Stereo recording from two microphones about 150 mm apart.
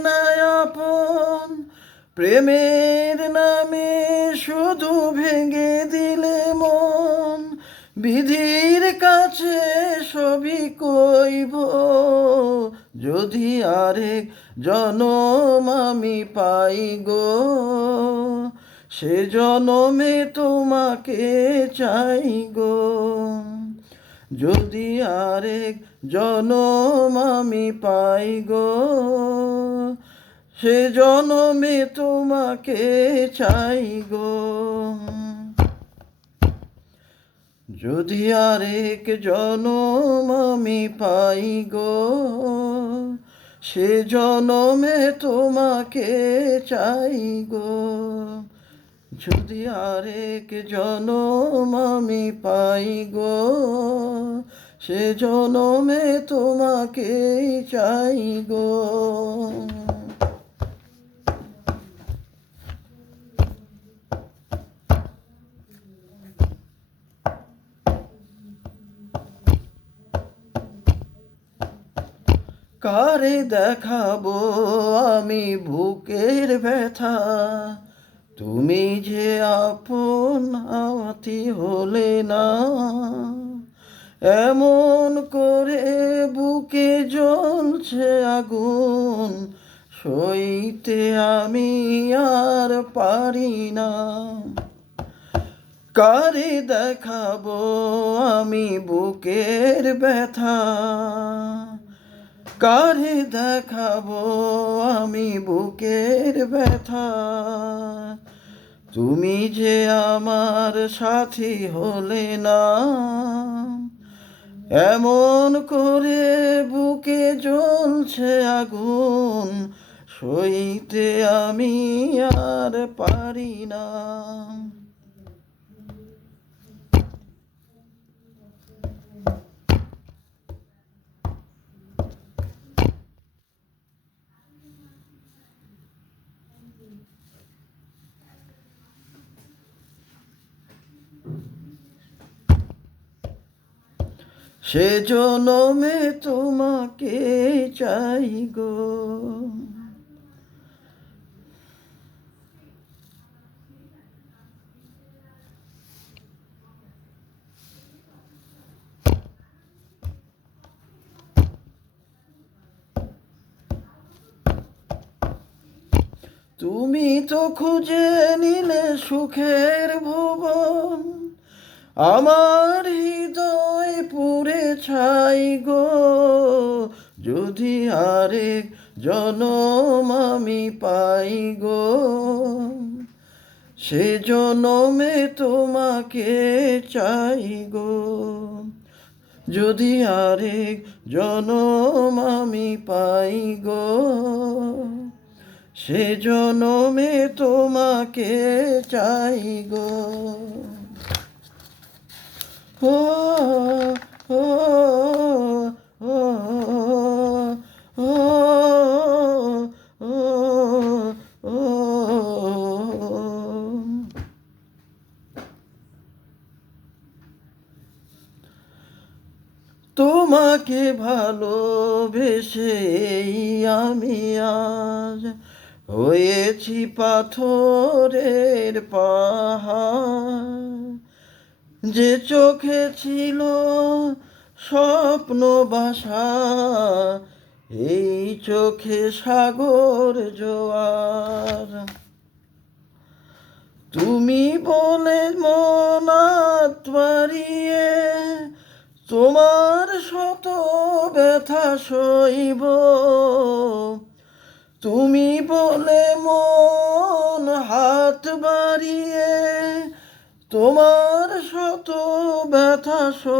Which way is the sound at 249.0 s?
5° right (ahead or behind).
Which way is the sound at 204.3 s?
15° right (ahead or behind).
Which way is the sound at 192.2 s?
10° right (ahead or behind).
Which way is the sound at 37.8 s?
15° right (ahead or behind).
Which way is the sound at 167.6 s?
5° right (ahead or behind).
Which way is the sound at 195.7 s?
10° right (ahead or behind).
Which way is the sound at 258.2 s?
5° right (ahead or behind).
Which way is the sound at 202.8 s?
15° right (ahead or behind).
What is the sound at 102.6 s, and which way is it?
Mantra, 5° right (ahead or behind).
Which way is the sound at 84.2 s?
5° right (ahead or behind).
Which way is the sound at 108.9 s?
5° right (ahead or behind).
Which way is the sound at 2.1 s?
10° right (ahead or behind).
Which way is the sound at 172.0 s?
5° right (ahead or behind).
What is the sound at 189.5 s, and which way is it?
Music, 15° right (ahead or behind).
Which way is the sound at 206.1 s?
15° right (ahead or behind).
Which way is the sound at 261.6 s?
Centre (ahead or behind).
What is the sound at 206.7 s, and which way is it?
Humming, 15° right (ahead or behind).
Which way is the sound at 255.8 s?
15° right (ahead or behind).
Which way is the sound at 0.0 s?
10° right (ahead or behind).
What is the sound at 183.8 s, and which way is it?
Music, 15° right (ahead or behind).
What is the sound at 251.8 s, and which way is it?
Music, 5° right (ahead or behind).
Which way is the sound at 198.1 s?
15° right (ahead or behind).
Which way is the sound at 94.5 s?
40° left (ahead or behind).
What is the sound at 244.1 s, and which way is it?
Music, 5° right (ahead or behind).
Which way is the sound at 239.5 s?
15° right (ahead or behind).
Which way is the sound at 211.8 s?
15° right (ahead or behind).